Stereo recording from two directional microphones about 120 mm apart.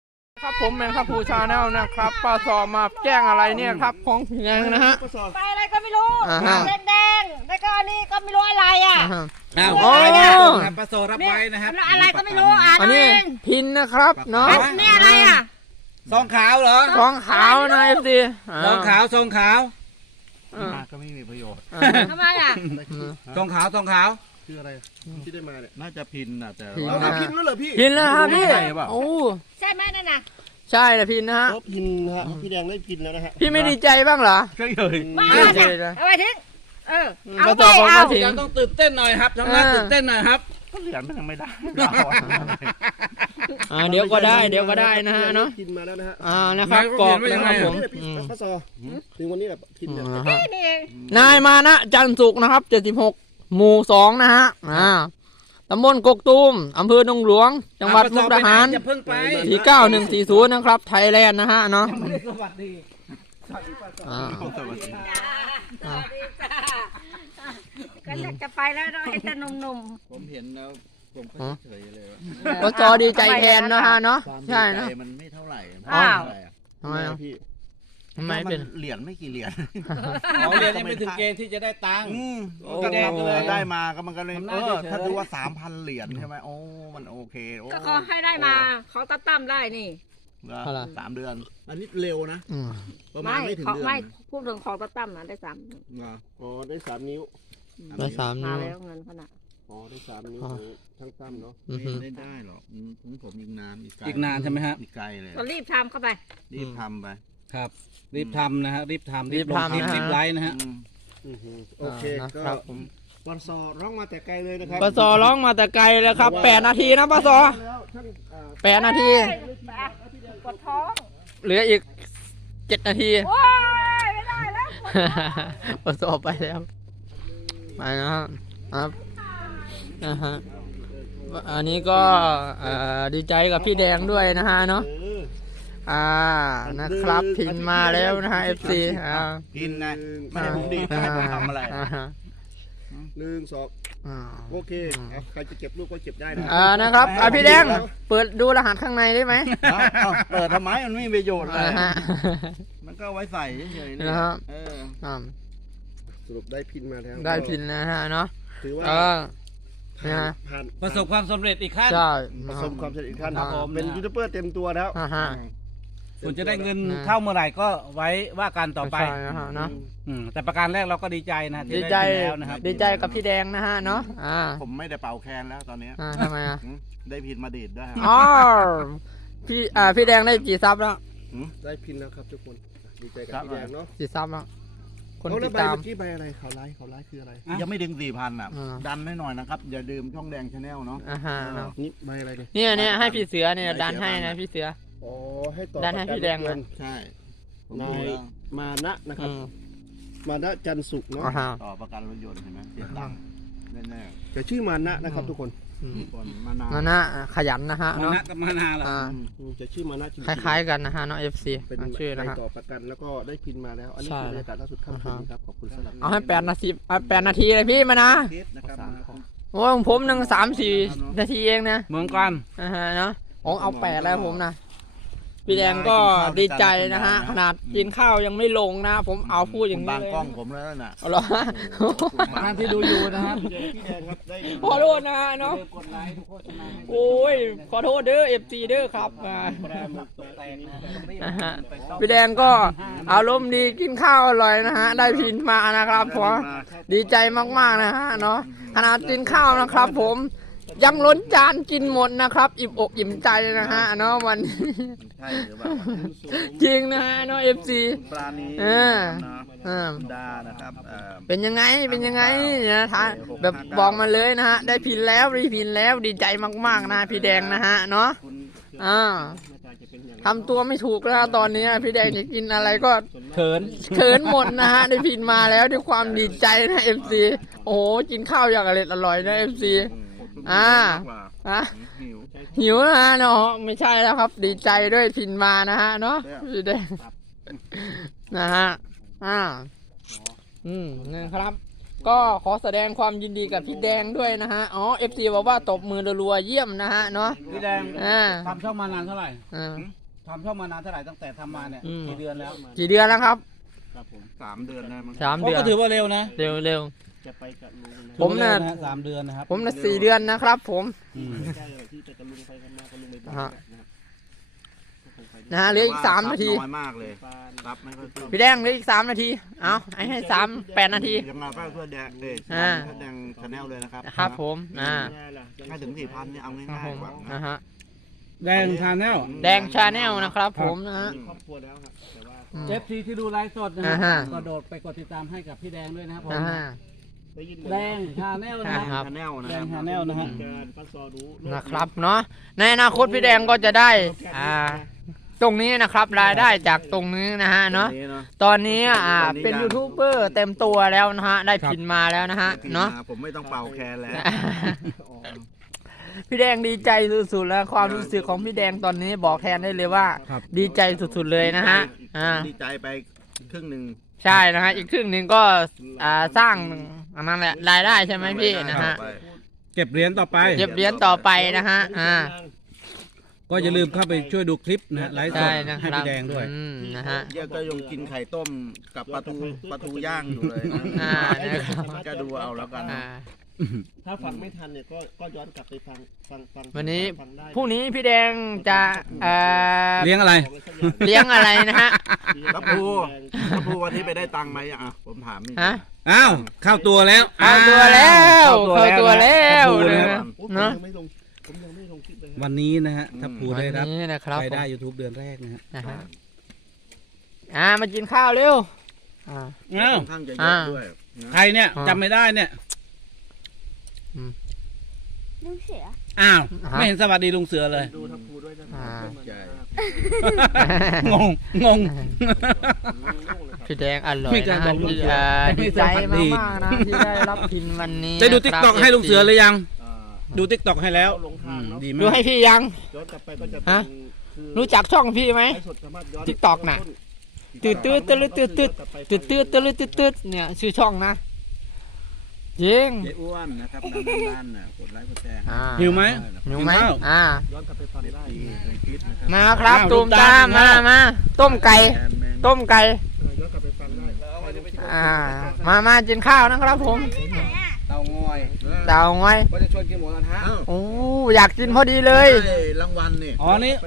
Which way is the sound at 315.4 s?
25° left (ahead or behind).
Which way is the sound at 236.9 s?
70° left (ahead or behind).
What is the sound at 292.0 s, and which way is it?
Speech, 45° left (ahead or behind).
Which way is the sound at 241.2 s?
15° left (ahead or behind).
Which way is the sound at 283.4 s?
65° left (ahead or behind).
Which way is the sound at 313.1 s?
20° left (ahead or behind).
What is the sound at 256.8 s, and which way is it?
Speech, 50° left (ahead or behind).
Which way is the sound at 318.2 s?
20° left (ahead or behind).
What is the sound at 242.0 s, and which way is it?
A man's voice, 30° left (ahead or behind).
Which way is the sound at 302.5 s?
35° left (ahead or behind).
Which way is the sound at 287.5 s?
30° left (ahead or behind).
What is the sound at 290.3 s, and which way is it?
Speech, 50° left (ahead or behind).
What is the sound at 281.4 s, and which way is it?
Speech, 30° left (ahead or behind).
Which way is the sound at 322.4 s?
15° left (ahead or behind).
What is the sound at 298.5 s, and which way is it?
Speech, 35° right (ahead or behind).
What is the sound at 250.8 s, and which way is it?
Speech, 35° left (ahead or behind).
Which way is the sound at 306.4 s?
10° left (ahead or behind).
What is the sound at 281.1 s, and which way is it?
Speech, 5° left (ahead or behind).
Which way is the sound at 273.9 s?
35° left (ahead or behind).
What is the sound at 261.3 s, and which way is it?
Speech, 25° left (ahead or behind).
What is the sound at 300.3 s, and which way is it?
A man's voice, 40° right (ahead or behind).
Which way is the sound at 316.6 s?
5° left (ahead or behind).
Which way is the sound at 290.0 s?
60° left (ahead or behind).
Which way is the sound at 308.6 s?
70° right (ahead or behind).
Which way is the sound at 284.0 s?
35° left (ahead or behind).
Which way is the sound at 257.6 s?
25° left (ahead or behind).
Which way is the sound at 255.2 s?
30° left (ahead or behind).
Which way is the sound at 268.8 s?
35° left (ahead or behind).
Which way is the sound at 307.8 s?
25° left (ahead or behind).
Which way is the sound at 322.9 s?
5° left (ahead or behind).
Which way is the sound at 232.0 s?
30° left (ahead or behind).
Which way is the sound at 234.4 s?
55° left (ahead or behind).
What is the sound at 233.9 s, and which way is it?
Speech, 35° left (ahead or behind).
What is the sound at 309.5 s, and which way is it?
Speech, 25° left (ahead or behind).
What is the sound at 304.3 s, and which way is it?
A man's voice, 5° left (ahead or behind).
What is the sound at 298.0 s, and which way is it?
Speech, 35° left (ahead or behind).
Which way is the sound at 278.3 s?
35° left (ahead or behind).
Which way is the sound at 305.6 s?
90° right.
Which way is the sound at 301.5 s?
35° right (ahead or behind).